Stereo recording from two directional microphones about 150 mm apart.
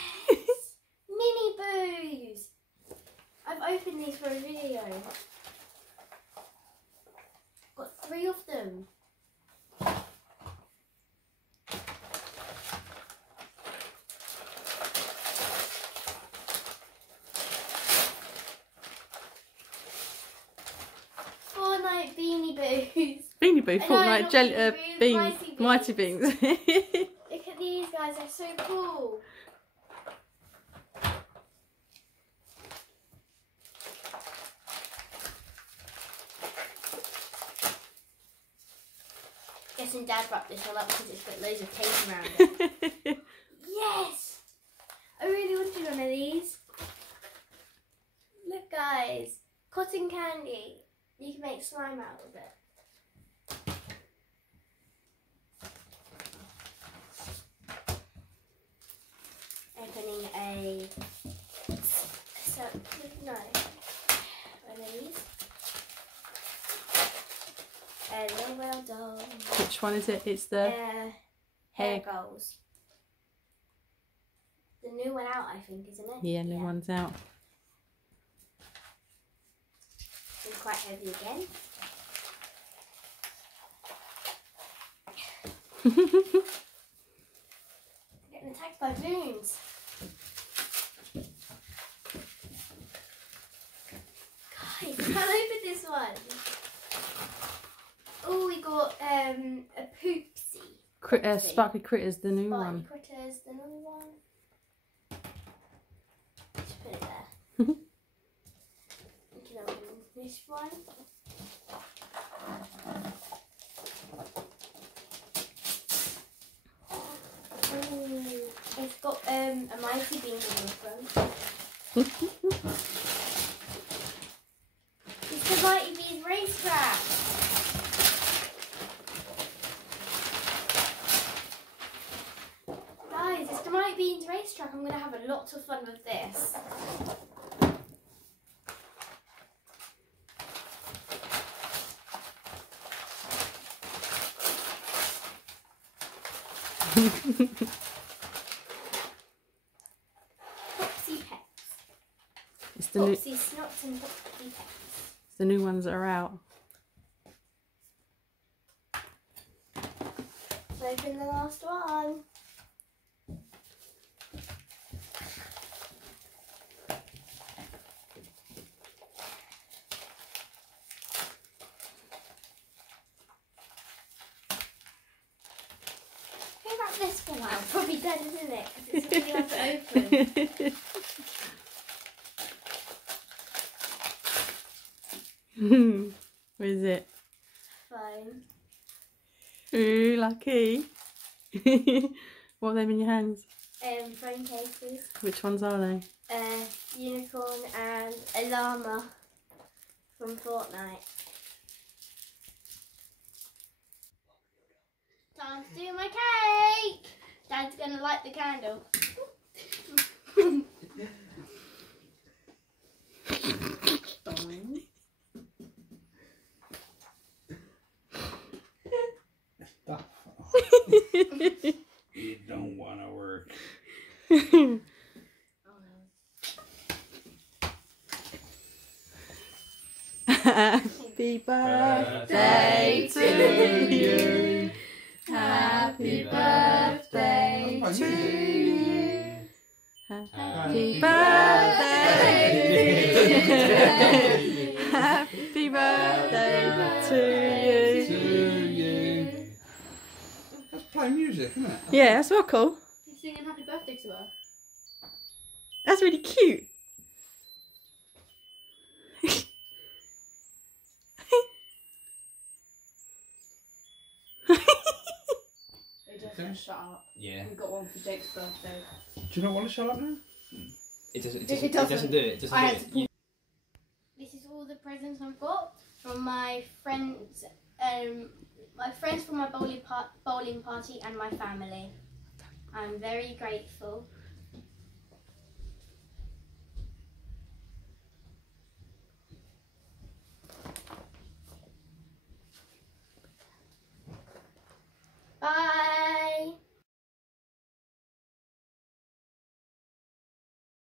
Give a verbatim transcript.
Mini Boos! I've opened these for a video. Got three of them. Fortnite Beanie Boos. Beanie Boo, Fortnite jelly, uh, beans, Mighty Beans. Look at these guys, they're so cool. Guessing Dad wrapped this all up because it's got loads of tape around it. Yes! I really wanted one of these. Look guys, cotton candy. You can make slime out of it. Opening a so no one of these. Hello, well done. Which one is it? It's the uh, hair, hair goals. The new one out, I think, isn't it? Yeah, new yeah. one's out. It's quite heavy again. Getting attacked by balloons. Guys, I can't open this one. Oh, we got um, a Poopsie. Crit uh, Sparkly Critters, the new Sparkly one. Sparkly Critters, the new one. Just put it there. You can open this one. Ooh, it's got um, a Mighty Bean on the front. It's the Mighty Beans racetrack. Guys, it's the Mighty Beans racetrack. I'm going to have a lot of fun with this. Popsy Pets. It's the Popsy new Snots and Popsy Pets. It's the new ones that are out. Open the last one. Who wrapped this one out? Probably dead, isn't it? Because it's really hard to open. What is it? Phone. Ooh, lucky. What have they been in your hands? Um, phone cases. Which ones are they? Uh, unicorn and a llama from Fortnite. Time to do my cake! Dad's gonna light the candle. You don't want to work. Oh, no. Happy birthday to you. Happy birthday to you. Happy birthday to you. Happy birthday to you. That's playing music, isn't it? Yeah, that's real cool. You're singing happy birthday to her. That's really cute. Okay. Shut up. Yeah. We've got one for Jake's birthday. Do you not want to shut up now? It doesn't. It doesn't, it doesn't, it doesn't do it. It doesn't I do it. You... This is all the presents I've got from my friends. Um, my friends from my bowling par bowling party and my family. I'm very grateful. Bye.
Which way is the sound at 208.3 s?
Centre (ahead or behind).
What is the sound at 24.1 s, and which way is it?
A woman's voice, 5° left (ahead or behind).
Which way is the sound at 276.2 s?
5° right (ahead or behind).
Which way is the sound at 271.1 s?
60° left (ahead or behind).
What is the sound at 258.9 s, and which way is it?
Dog, 5° right (ahead or behind).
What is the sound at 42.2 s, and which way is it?
A woman's voice, centre (ahead or behind).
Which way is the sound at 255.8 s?
Centre (ahead or behind).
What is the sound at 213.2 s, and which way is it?
Dog, 5° left (ahead or behind).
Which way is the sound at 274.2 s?
Centre (ahead or behind).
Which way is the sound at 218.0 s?
Centre (ahead or behind).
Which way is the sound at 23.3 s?
5° left (ahead or behind).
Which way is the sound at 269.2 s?
70° right (ahead or behind).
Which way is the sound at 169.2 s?
5° right (ahead or behind).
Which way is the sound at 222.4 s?
60° right (ahead or behind).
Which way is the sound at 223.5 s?
Centre (ahead or behind).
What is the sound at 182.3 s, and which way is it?
Typewriter, 10° right (ahead or behind).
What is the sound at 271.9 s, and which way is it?
Speech, 50° left (ahead or behind).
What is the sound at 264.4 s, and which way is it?
Giggle, centre (ahead or behind).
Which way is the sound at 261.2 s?
Centre (ahead or behind).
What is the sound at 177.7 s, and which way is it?
A child's voice, 15° right (ahead or behind).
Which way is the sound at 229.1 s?
5° right (ahead or behind).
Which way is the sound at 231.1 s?
20° right (ahead or behind).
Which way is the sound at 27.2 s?
10° right (ahead or behind).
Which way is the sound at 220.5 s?
Centre (ahead or behind).